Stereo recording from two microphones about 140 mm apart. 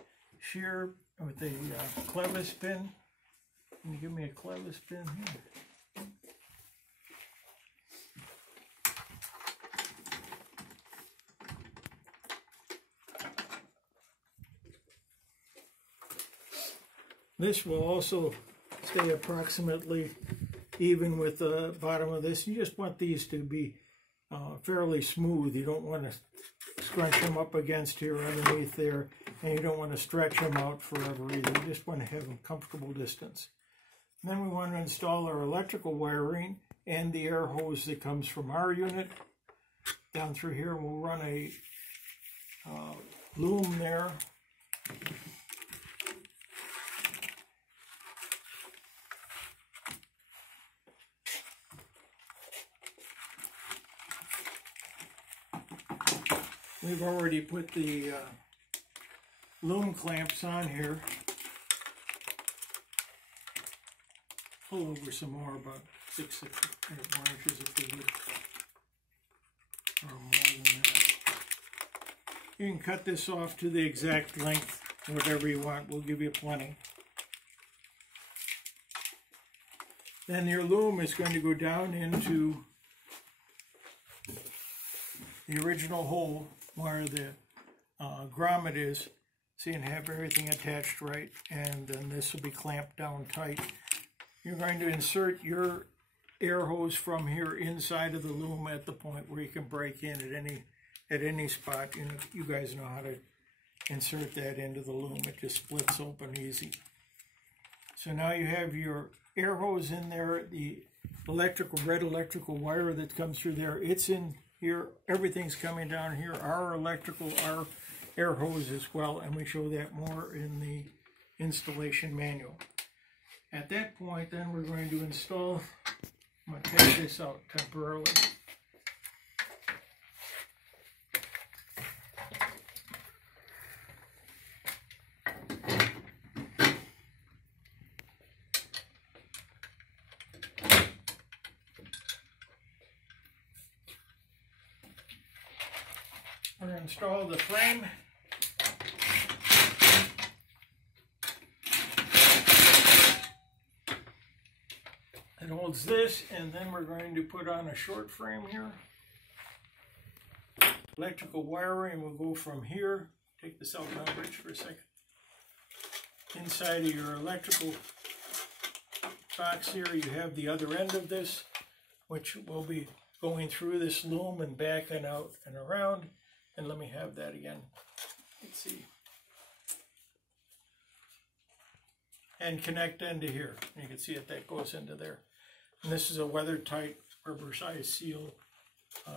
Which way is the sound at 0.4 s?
10° left (ahead or behind).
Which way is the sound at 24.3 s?
25° left (ahead or behind).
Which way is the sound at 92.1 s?
15° right (ahead or behind).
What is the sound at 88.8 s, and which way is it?
Speech, 10° right (ahead or behind).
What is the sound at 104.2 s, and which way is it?
Speech, 20° right (ahead or behind).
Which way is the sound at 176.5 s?
5° left (ahead or behind).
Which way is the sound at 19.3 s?
25° left (ahead or behind).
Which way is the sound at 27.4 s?
30° left (ahead or behind).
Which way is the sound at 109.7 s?
30° right (ahead or behind).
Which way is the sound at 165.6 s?
Centre (ahead or behind).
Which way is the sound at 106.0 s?
10° right (ahead or behind).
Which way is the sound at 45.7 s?
5° right (ahead or behind).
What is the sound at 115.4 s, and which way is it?
Speech, 5° right (ahead or behind).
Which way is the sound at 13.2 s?
20° right (ahead or behind).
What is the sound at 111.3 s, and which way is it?
Speech, 45° right (ahead or behind).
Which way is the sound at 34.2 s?
20° left (ahead or behind).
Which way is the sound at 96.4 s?
15° right (ahead or behind).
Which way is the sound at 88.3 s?
20° right (ahead or behind).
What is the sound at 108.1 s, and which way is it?
Speech, 15° right (ahead or behind).